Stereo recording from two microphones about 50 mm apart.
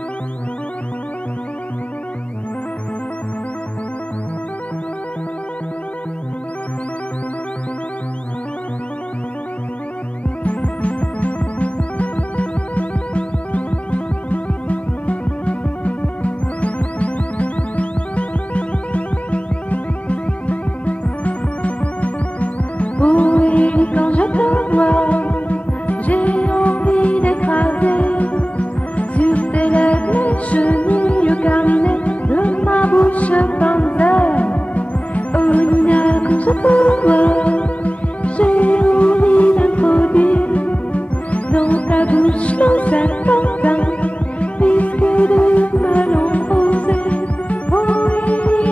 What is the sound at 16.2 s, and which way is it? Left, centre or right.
Music, left.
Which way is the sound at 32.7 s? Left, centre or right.
Left.